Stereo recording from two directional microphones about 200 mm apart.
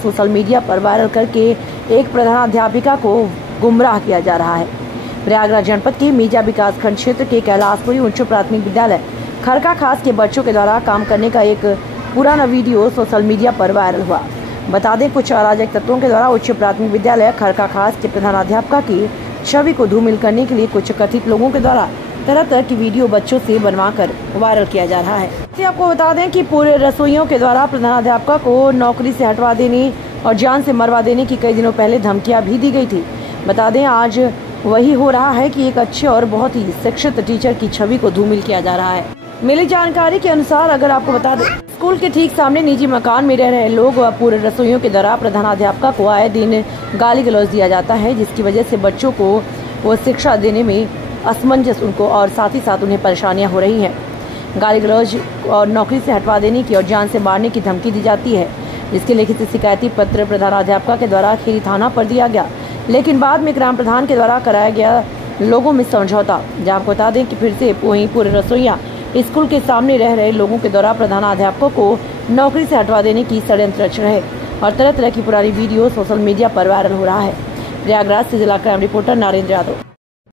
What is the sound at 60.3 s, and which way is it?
Speech, 25° left (ahead or behind).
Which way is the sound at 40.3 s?
25° left (ahead or behind).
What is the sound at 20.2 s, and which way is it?
Speech, 20° left (ahead or behind).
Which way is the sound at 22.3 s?
25° left (ahead or behind).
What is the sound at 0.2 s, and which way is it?
A woman's voice, 20° left (ahead or behind).